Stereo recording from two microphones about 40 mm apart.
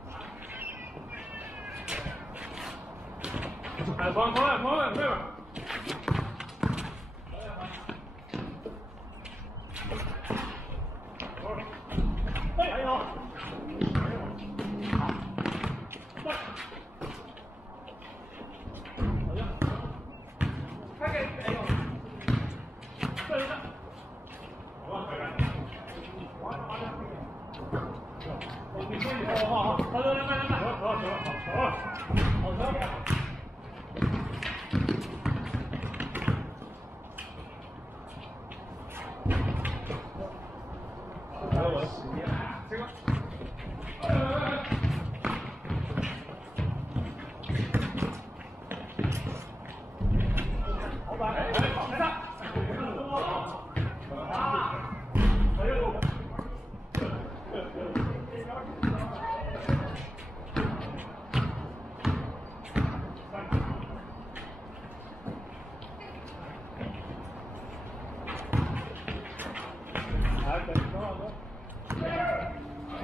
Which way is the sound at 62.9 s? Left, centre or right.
Centre.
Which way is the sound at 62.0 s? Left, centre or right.
Centre.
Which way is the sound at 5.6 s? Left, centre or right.
Centre.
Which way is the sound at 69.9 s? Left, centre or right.
Right.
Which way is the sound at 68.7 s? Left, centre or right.
Right.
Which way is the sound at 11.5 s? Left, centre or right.
Right.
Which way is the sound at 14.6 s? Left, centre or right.
Centre.